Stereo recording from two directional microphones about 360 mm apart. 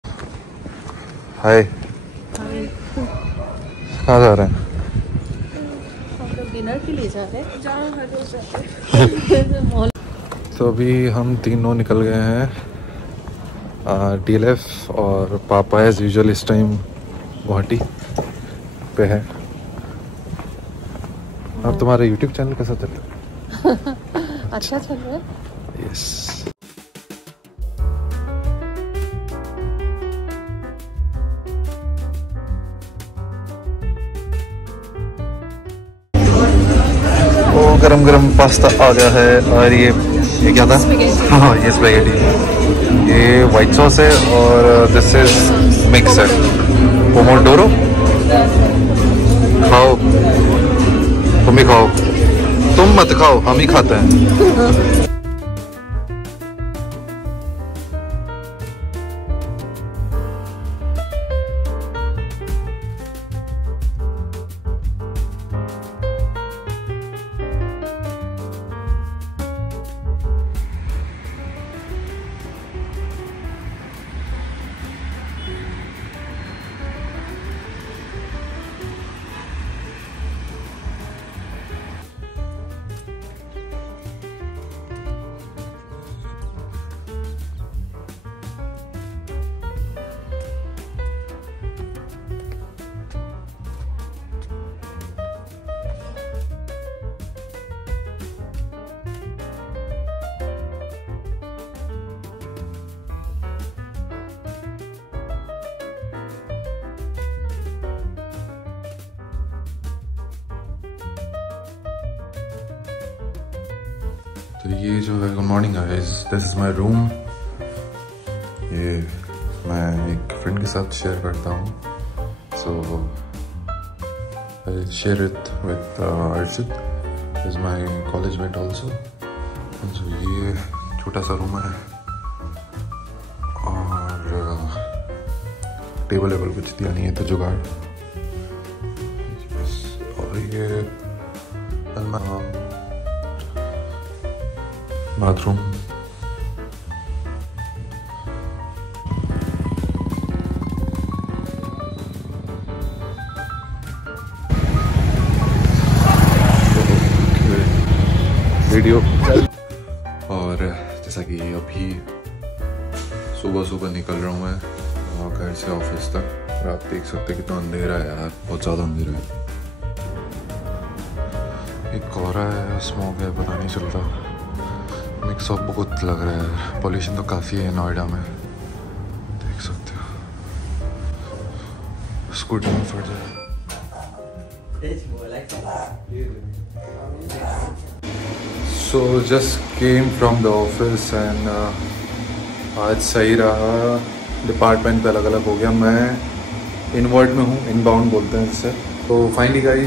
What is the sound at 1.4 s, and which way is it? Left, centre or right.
Speech, centre.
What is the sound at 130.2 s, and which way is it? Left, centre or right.
Music, centre.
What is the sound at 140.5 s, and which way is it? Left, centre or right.
Music, centre.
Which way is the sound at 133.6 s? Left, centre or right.
Centre.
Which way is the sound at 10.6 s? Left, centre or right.
Centre.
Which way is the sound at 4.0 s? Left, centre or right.
Centre.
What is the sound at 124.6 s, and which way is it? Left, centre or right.
Speech, centre.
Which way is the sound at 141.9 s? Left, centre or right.
Centre.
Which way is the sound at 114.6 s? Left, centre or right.
Centre.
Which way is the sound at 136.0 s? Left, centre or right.
Centre.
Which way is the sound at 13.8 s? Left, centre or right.
Centre.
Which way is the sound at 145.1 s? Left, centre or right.
Centre.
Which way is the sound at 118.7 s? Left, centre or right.
Centre.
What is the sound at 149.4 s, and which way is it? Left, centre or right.
Music, centre.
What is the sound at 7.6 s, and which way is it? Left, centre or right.
Speech, right.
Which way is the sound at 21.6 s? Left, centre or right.
Centre.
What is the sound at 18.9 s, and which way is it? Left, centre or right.
Speech, centre.